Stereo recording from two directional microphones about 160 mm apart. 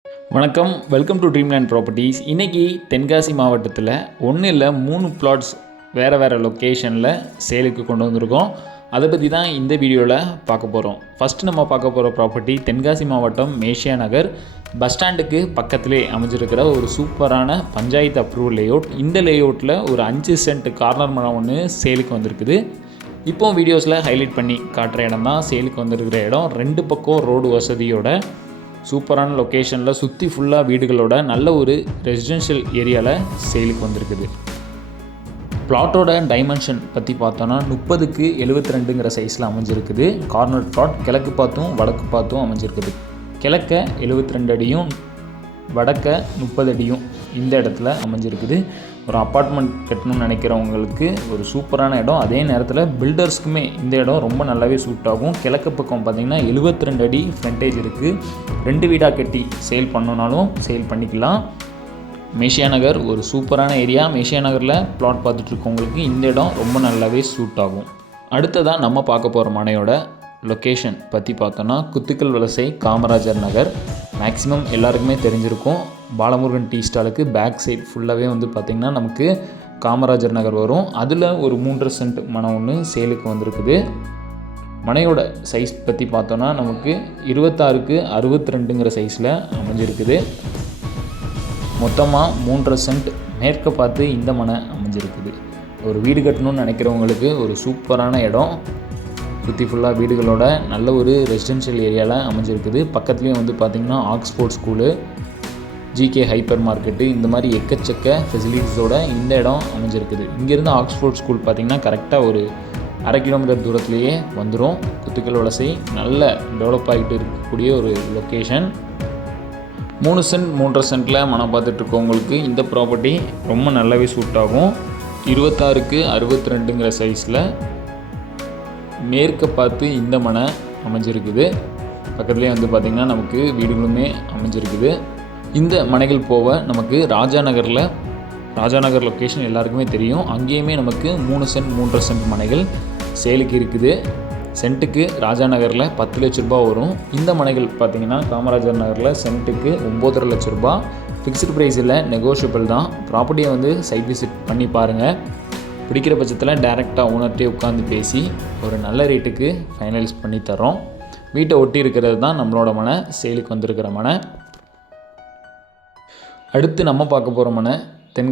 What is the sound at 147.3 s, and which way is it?
Speech, 25° right (ahead or behind).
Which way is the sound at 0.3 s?
45° right (ahead or behind).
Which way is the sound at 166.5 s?
35° right (ahead or behind).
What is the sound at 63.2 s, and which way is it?
Speech, 25° right (ahead or behind).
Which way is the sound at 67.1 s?
30° right (ahead or behind).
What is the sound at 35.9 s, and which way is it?
Speech, 25° right (ahead or behind).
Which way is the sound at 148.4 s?
40° right (ahead or behind).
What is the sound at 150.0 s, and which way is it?
Speech, 25° right (ahead or behind).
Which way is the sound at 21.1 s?
35° right (ahead or behind).